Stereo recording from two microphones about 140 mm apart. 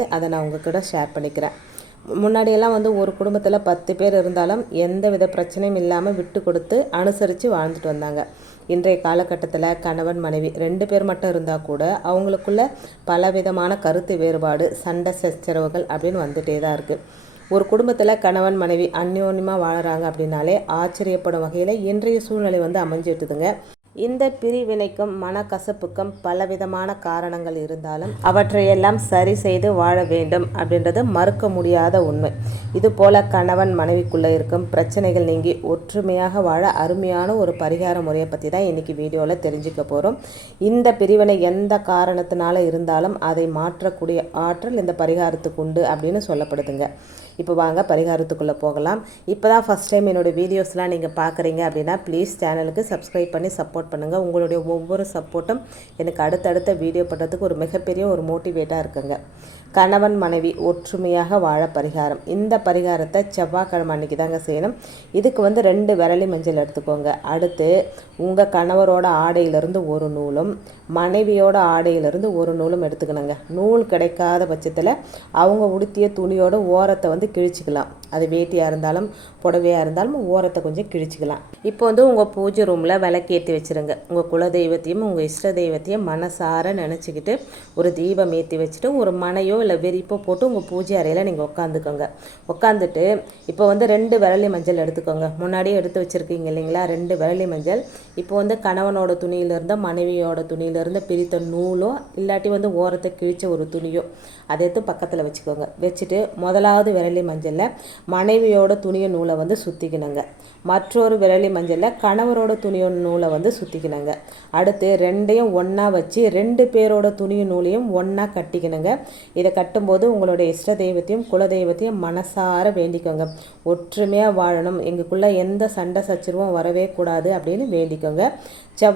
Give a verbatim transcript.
அதை நான் உங்கள் கூட ஷேர் பண்ணிக்கிறேன். முன்னாடியெல்லாம் வந்து ஒரு குடும்பத்தில் பத்து பேர் இருந்தாலும் எந்த வித பிரச்சனையும் இல்லாமல் விட்டு கொடுத்து அனுசரித்து வாழ்ந்துட்டு வந்தாங்க. இன்றைய காலகட்டத்தில் கணவன் மனைவி ரெண்டு பேர் மட்டும் இருந்தால் கூட அவங்களுக்குள்ள பலவிதமான கருத்து வேறுபாடு, சண்டை சச்சரவுகள் அப்படின்னு வந்துகிட்டே தான் இருக்குது. ஒரு குடும்பத்தில் கணவன் மனைவி அந்யோன்யமாக வாழறாங்க அப்படின்னாலே ஆச்சரியப்படும் வகையில் இன்றைய சூழ்நிலை வந்து அமைஞ்சிட்டுதுங்க. இந்த பிரிவினைக்கும் மனக்கசப்புக்கும் பலவிதமான காரணங்கள் இருந்தாலும் அவற்றையெல்லாம் சரி செய்து வாழ வேண்டும் அப்படின்றது மறுக்க முடியாத உண்மை. இதுபோல் கணவன் மனைவிக்குள்ளே இருக்கும் பிரச்சனைகள் நீங்கி ஒற்றுமையாக வாழ அருமையான ஒரு பரிகார முறையை பற்றி தான் இன்றைக்கி வீடியோவில் தெரிஞ்சுக்க போகிறோம். இந்த பிரிவினை எந்த காரணத்தினால இருந்தாலும் அதை மாற்றக்கூடிய ஆற்றல் இந்த பரிகாரத்துக்கு உண்டு அப்படின்னு சொல்லப்படுதுங்க. இப்போ வாங்க பரிகாரத்துக்குள்ளே போகலாம். இப்போ தான் ஃபஸ்ட் டைம் என்னோடய வீடியோஸ்லாம் நீங்கள் பார்க்குறீங்க அப்படின்னா ப்ளீஸ் சேனலுக்கு சப்ஸ்கிரைப் பண்ணி சப்போர்ட் பண்ணுங்கள். உங்களுடைய ஒவ்வொரு சப்போர்ட்டும் எனக்கு அடுத்தடுத்த வீடியோ பண்ணுறதுக்கு ஒரு மிகப்பெரிய ஒரு மோட்டிவேட்டாக இருக்குங்க. கணவன் மனைவி ஒற்றுமையாக வாழ பரிகாரம். இந்த பரிகாரத்தை செவ்வாய்க்கிழமை அன்றைக்கி தாங்க செய்யணும். இதுக்கு வந்து ரெண்டு விரலி மஞ்சள் எடுத்துக்கோங்க. அடுத்து உங்கள் கணவரோட ஆடையிலிருந்து ஒரு நூலும் மனைவியோட ஆடையிலிருந்து ஒரு நூலும் எடுத்துக்கணுங்க. நூல் கிடைக்காத பட்சத்தில் அவங்க உடுத்திய துணியோட ஓரத்தை வந்து கிழிச்சிக்கலாம். அது வேட்டியாக இருந்தாலும் புடவையாக இருந்தாலும் ஓரத்தை கொஞ்சம் கிழிச்சிக்கலாம். இப்போ வந்து உங்கள் பூஜை ரூமில் விளக்கேற்றி வச்சுருங்க. உங்கள் குலதெய்வத்தையும் உங்கள் இஷ்ட தெய்வத்தையும் மனசார நினச்சிக்கிட்டு ஒரு தீபம் ஏற்றி வச்சுட்டு ஒரு மனையோ இல்லை வெறிப்போ போட்டு உங்கள் பூஜை அறையில் நீங்கள் உட்காந்துக்கோங்க. உட்காந்துட்டு இப்போ வந்து ரெண்டு விரலி மஞ்சள் எடுத்துக்கோங்க. முன்னாடியே எடுத்து வச்சுருக்கீங்க இல்லைங்களா, ரெண்டு விரலி மஞ்சள். இப்போ வந்து கணவனோட துணியிலேருந்து மனைவியோட துணியிலேருந்து பிரித்த நூலோ இல்லாட்டி வந்து ஓரத்தை கிழிச்ச ஒரு துணியோ அதை எடுத்து பக்கத்தில் வச்சுக்கோங்க. வச்சுட்டு முதலாவது விரலி மஞ்சளில் மனைவியோட துணிய நூலை வந்து சுற்றிக்கணுங்க. மற்றொரு விரலி மஞ்சளில் கணவரோட துணிய நூலை வந்து சுற்றிக்கணுங்க. அடுத்து ரெண்டையும் ஒன்றா வச்சு ரெண்டு பேரோட துணிய நூலையும் ஒன்றா கட்டிக்கணுங்க. இதை கட்டும்போது உங்களுடைய இஷ்ட தெய்வத்தையும் குலதெய்வத்தையும் மனசார வேண்டிக்கோங்க. ஒற்றுமையாக வாழணும், எங்களுக்குள்ளே எந்த சண்டை சச்சரவும் வரவே கூடாது அப்படின்னு வேண்டிக்கோங்க.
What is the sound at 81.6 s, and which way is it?
A woman's voice, 15° right (ahead or behind).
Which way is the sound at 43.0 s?
30° right (ahead or behind).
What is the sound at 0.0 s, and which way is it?
A woman's voice, 35° right (ahead or behind).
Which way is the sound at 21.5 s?
35° right (ahead or behind).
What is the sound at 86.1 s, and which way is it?
A woman's voice, 25° right (ahead or behind).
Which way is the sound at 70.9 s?
30° right (ahead or behind).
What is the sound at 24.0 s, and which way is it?
Speech, 20° right (ahead or behind).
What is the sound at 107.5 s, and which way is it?
Speech, 35° right (ahead or behind).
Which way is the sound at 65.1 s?
30° right (ahead or behind).